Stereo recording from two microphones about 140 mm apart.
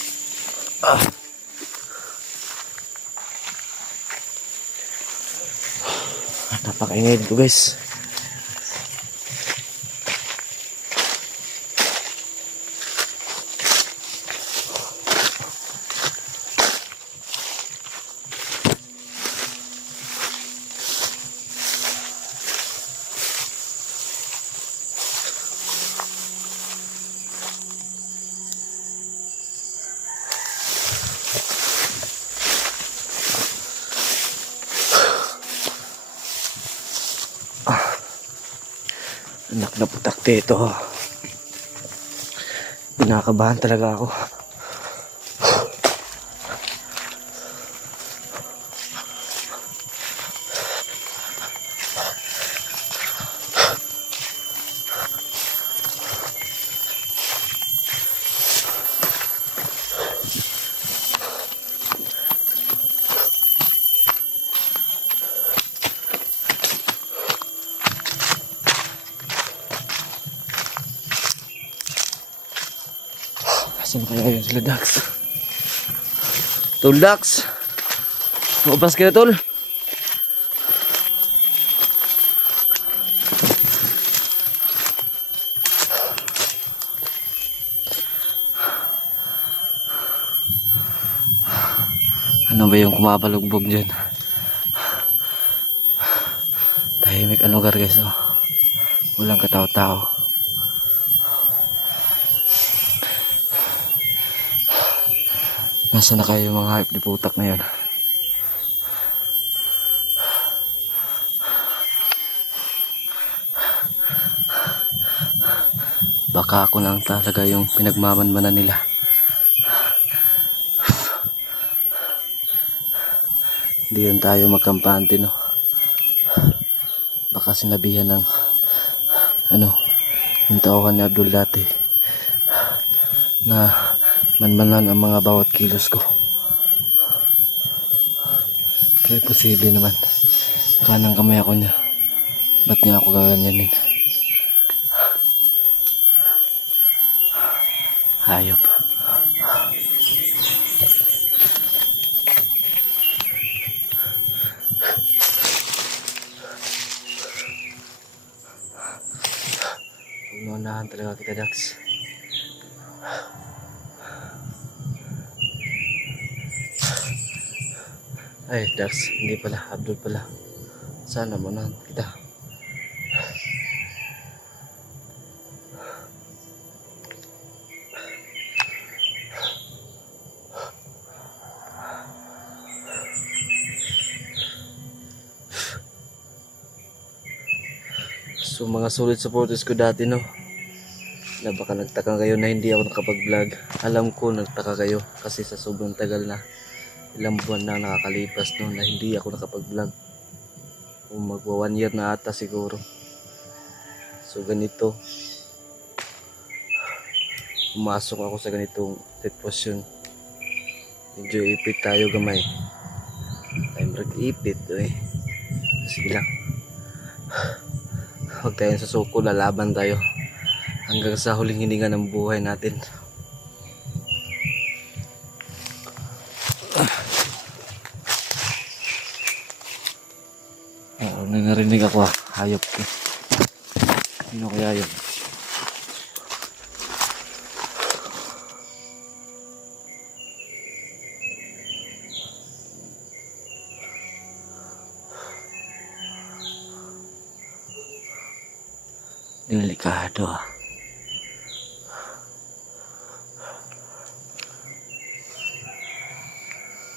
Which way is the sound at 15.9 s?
30° right (ahead or behind).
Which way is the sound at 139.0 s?
10° left (ahead or behind).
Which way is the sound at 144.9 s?
Centre (ahead or behind).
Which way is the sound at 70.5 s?
20° right (ahead or behind).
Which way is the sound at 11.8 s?
10° right (ahead or behind).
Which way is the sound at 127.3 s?
30° left (ahead or behind).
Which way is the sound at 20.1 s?
5° right (ahead or behind).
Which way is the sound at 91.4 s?
Centre (ahead or behind).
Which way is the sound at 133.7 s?
15° left (ahead or behind).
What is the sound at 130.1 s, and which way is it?
Fire alarm, 30° left (ahead or behind).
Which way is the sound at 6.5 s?
10° left (ahead or behind).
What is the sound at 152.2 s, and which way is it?
Smoke detector, 10° left (ahead or behind).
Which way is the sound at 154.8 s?
90° left.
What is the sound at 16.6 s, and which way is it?
Walk, 30° right (ahead or behind).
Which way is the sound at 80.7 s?
15° right (ahead or behind).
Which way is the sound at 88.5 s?
10° left (ahead or behind).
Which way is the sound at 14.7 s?
30° right (ahead or behind).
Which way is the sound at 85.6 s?
5° left (ahead or behind).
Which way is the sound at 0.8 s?
15° left (ahead or behind).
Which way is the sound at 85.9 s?
15° right (ahead or behind).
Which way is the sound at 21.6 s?
20° right (ahead or behind).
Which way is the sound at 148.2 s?
10° left (ahead or behind).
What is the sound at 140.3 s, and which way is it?
Alarm, 45° left (ahead or behind).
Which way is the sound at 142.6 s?
35° left (ahead or behind).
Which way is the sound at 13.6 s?
20° right (ahead or behind).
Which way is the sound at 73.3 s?
25° right (ahead or behind).